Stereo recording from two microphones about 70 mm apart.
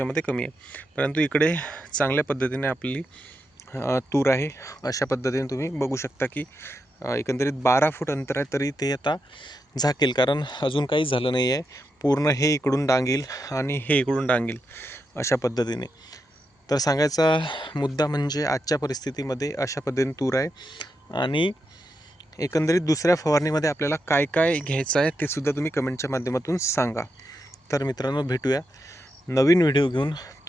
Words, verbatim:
मध्ये कमी आहे, परंतु इकडे चांगल्या पद्धतीने आपली तूर आहे. अशा पद्धतीने तुम्ही बघू शकता की एकंदरीत बारा फूट अंतर आहे, तरी ते आता झाकेल, कारण अजून काहीच झालं नाही आहे. पूर्ण हे इकडून डांगेल आणि हे इकडून डांगेल अशा पद्धतीने. तर सांगायचा मुद्दा म्हणजे आजच्या परिस्थितीमध्ये अशा पद्धतीने तूर आहे. आणि एकंदरीत दुसऱ्या फवारणीमध्ये आपल्याला काय काय घ्यायचं आहे ते सुद्धा तुम्ही कमेंटच्या माध्यमातून सांगा. तर मित्रांनो, भेटूया नवीन व्हिडिओ घेऊन.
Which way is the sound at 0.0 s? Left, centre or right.
Centre.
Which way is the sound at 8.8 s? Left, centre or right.
Left.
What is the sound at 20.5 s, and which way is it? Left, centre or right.
Speech, left.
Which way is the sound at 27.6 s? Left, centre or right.
Left.